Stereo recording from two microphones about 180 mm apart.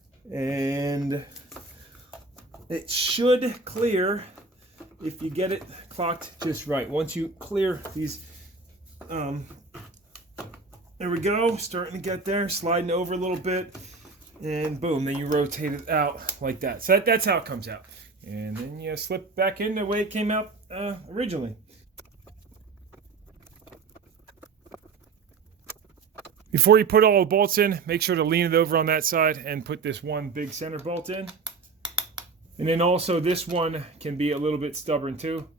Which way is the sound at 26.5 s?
65° right (ahead or behind).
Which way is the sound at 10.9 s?
40° right (ahead or behind).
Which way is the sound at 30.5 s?
35° right (ahead or behind).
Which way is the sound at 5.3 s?
35° right (ahead or behind).